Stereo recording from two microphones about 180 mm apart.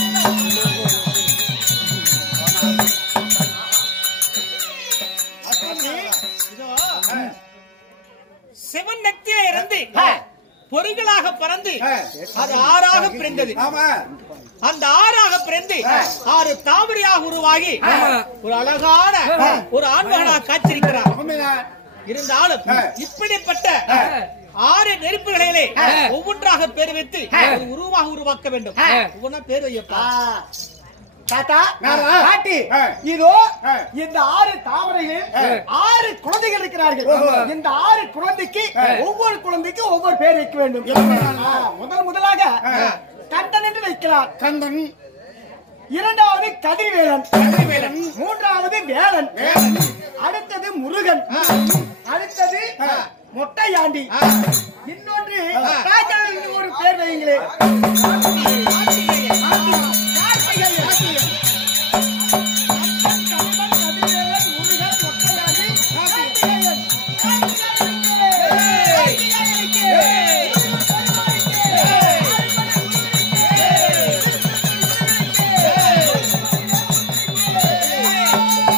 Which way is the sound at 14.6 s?
50° left (ahead or behind).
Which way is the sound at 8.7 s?
50° left (ahead or behind).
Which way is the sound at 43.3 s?
35° right (ahead or behind).